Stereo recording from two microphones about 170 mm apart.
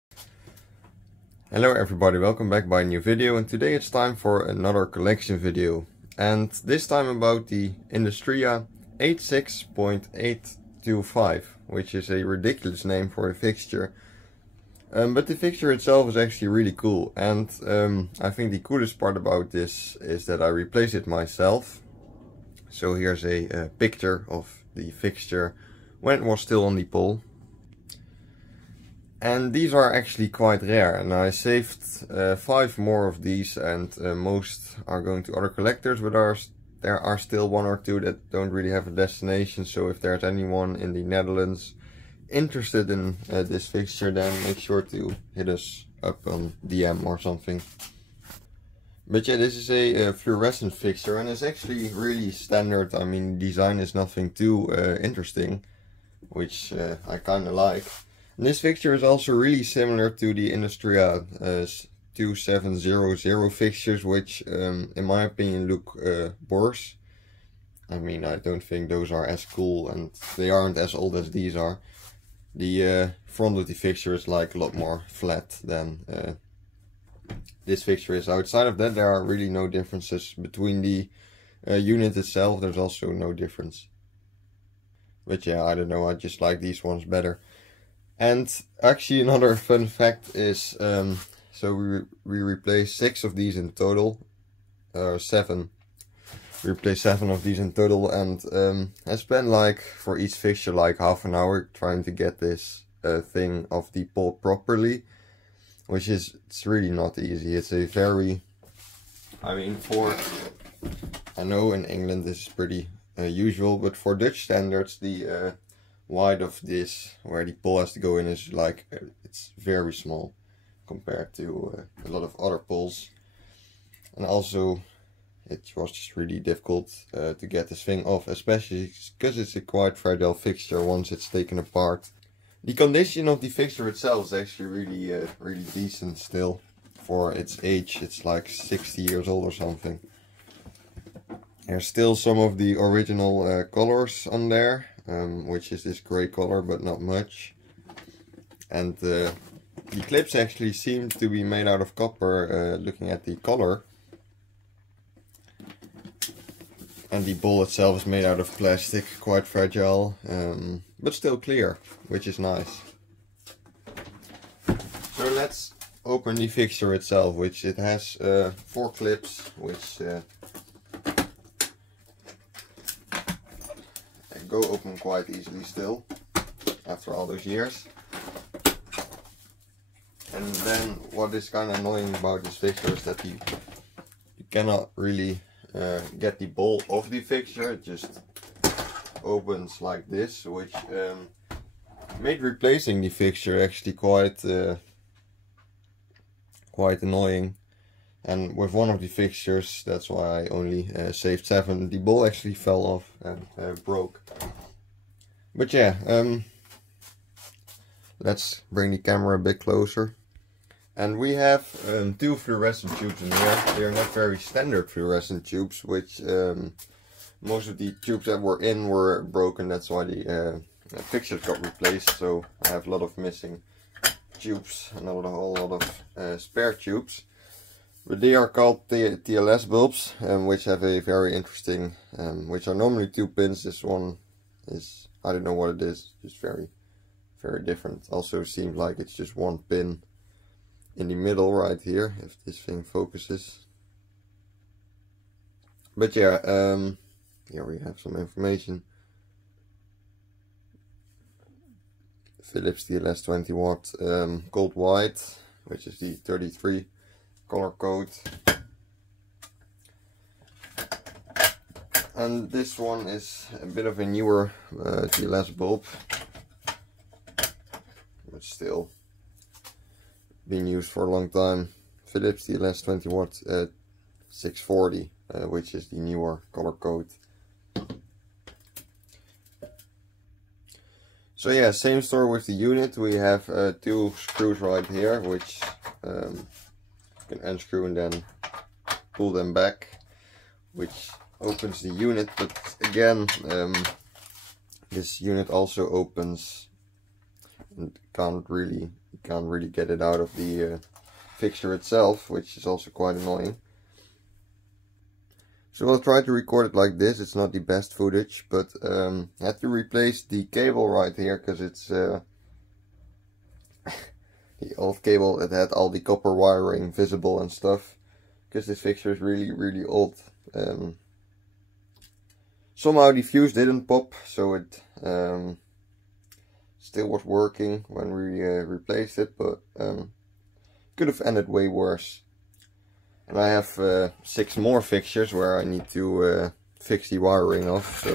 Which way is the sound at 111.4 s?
40° left (ahead or behind).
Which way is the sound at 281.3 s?
25° right (ahead or behind).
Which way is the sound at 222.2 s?
Centre (ahead or behind).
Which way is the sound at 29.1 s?
10° left (ahead or behind).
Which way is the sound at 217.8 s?
30° right (ahead or behind).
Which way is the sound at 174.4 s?
30° left (ahead or behind).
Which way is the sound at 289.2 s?
5° right (ahead or behind).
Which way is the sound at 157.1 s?
40° left (ahead or behind).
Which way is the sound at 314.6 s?
20° right (ahead or behind).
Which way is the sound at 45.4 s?
35° left (ahead or behind).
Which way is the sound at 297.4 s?
20° right (ahead or behind).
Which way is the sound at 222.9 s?
15° right (ahead or behind).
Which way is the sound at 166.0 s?
25° left (ahead or behind).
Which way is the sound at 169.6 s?
25° left (ahead or behind).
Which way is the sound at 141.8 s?
45° left (ahead or behind).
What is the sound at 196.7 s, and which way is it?
Speech, 40° left (ahead or behind).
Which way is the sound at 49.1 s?
30° left (ahead or behind).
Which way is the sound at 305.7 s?
20° right (ahead or behind).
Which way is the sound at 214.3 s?
75° right (ahead or behind).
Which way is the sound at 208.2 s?
20° left (ahead or behind).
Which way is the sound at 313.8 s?
25° right (ahead or behind).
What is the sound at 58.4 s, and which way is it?
Speech, 45° left (ahead or behind).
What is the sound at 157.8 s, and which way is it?
Speech, 45° left (ahead or behind).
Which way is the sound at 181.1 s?
25° left (ahead or behind).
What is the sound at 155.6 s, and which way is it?
Patter, 25° left (ahead or behind).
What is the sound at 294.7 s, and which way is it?
Speech, 15° right (ahead or behind).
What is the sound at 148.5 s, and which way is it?
Speech, 45° left (ahead or behind).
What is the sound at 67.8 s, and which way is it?
Speech, 45° left (ahead or behind).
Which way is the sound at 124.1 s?
45° left (ahead or behind).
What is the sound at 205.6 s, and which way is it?
Speech, 40° left (ahead or behind).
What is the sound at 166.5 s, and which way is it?
Speech, 45° left (ahead or behind).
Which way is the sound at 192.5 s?
30° left (ahead or behind).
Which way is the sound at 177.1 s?
35° left (ahead or behind).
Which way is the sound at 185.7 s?
20° left (ahead or behind).